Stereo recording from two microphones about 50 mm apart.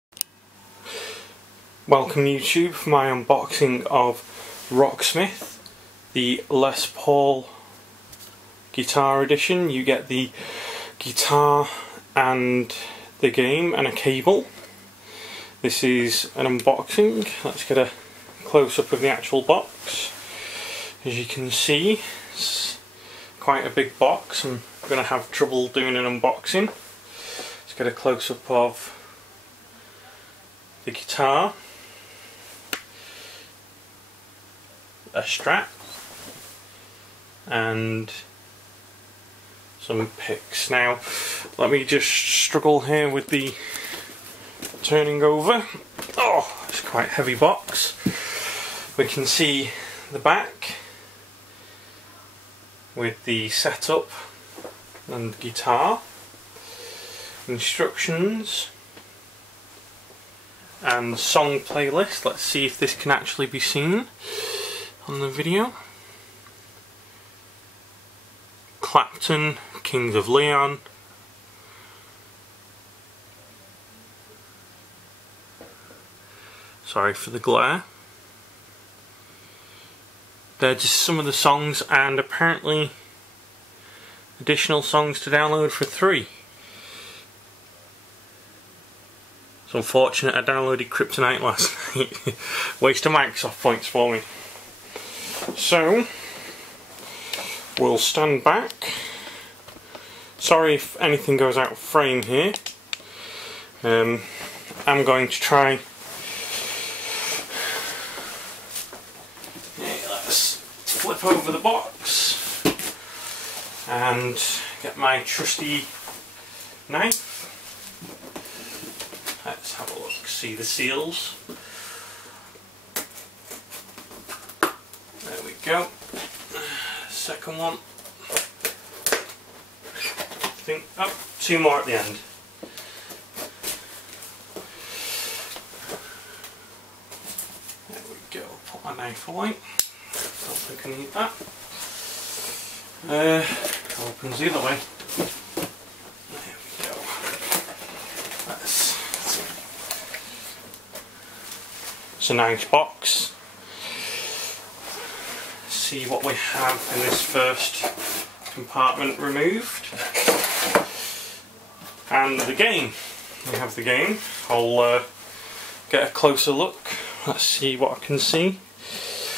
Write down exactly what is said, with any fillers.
Welcome YouTube for my unboxing of Rocksmith, the Les Paul Guitar Edition. You get the guitar and the game and a cable. This is an unboxing. Let's get a close-up of the actual box. As you can see, it's quite a big box. I'm going to have trouble doing an unboxing. Let's get a close-up of the guitar. A strap and some picks. Now let me just struggle here with the turning over. Oh, it's quite a heavy box. We can see the back with the setup and guitar, instructions and song playlist. Let's see if this can actually be seen on the video. Clapton, Kings of Leon, sorry for the glare. They're just some of the songs, and apparently additional songs to download for free. It's unfortunate I downloaded Kryptonite last night. Waste of Microsoft points for me. So, we'll stand back. Sorry if anything goes out of frame here. Um, I'm going to try. Let's flip over the box and get my trusty knife. Let's have a look, see the seals. There we go. Second one. I think, oh, two more at the end. There we go. Put my knife away. Don't think I need that. Uh, opens the other way. There we go. That's, it's a nice box. See what we have in this first compartment removed. And the game. We have the game. I'll uh, get a closer look. Let's see what I can see.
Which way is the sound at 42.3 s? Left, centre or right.
Centre.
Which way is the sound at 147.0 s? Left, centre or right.
Centre.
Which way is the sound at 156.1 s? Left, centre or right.
Centre.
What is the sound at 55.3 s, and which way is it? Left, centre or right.
Speech, centre.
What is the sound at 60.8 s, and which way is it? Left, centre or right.
Speech, centre.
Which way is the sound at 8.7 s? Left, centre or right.
Centre.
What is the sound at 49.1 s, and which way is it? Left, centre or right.
Speech, centre.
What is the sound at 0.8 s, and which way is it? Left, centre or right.
Snort, centre.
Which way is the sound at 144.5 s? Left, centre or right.
Centre.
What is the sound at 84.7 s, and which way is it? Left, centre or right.
Speech, centre.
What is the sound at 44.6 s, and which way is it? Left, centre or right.
Speech, right.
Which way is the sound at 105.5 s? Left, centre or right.
Centre.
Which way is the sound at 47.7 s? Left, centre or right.
Right.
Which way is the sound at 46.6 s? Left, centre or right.
Right.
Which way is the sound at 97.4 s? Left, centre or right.
Centre.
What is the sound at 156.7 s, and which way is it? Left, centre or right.
Speech, centre.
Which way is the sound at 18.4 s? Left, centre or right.
Centre.